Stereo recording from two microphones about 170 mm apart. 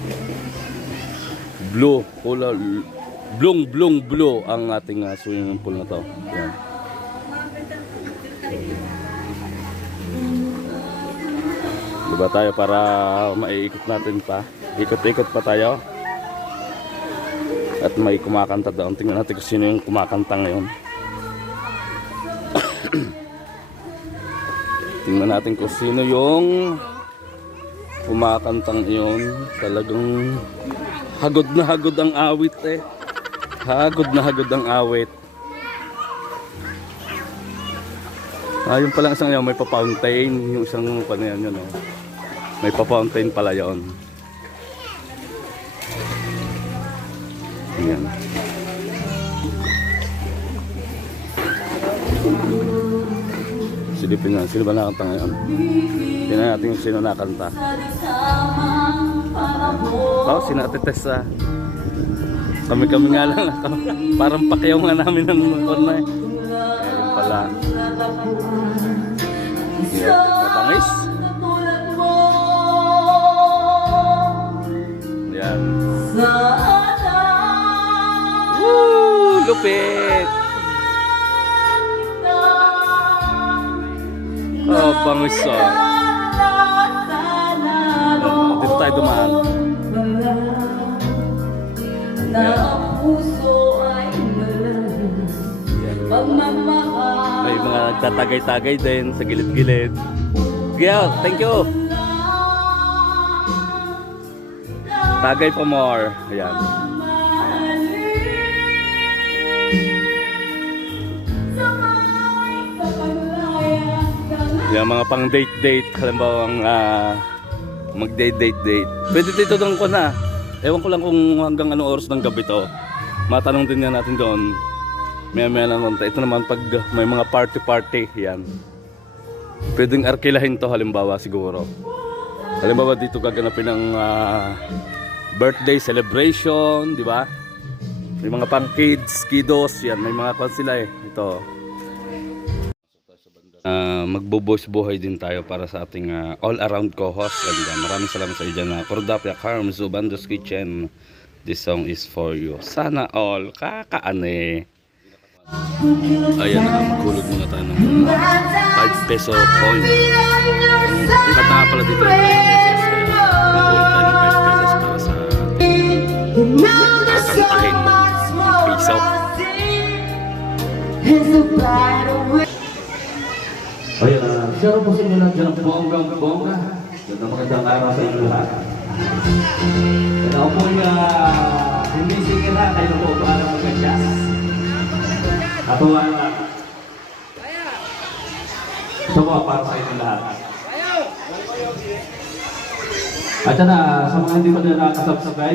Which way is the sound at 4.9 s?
35° left (ahead or behind).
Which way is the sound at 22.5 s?
25° left (ahead or behind).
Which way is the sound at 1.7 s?
20° left (ahead or behind).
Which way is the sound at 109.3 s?
60° right (ahead or behind).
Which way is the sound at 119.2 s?
Centre (ahead or behind).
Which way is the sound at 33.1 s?
Centre (ahead or behind).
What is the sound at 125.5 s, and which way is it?
Speech, 25° left (ahead or behind).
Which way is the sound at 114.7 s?
10° left (ahead or behind).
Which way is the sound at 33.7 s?
25° left (ahead or behind).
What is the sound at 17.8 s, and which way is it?
Speech, 20° left (ahead or behind).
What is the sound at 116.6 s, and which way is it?
Speech, 10° left (ahead or behind).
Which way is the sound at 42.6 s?
5° left (ahead or behind).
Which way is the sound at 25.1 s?
20° left (ahead or behind).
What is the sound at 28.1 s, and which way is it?
Speech, 20° left (ahead or behind).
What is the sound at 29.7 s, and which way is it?
Speech, 25° left (ahead or behind).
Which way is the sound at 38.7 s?
20° left (ahead or behind).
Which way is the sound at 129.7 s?
15° left (ahead or behind).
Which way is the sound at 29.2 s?
50° left (ahead or behind).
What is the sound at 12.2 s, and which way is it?
Speech, 20° left (ahead or behind).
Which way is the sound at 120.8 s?
35° left (ahead or behind).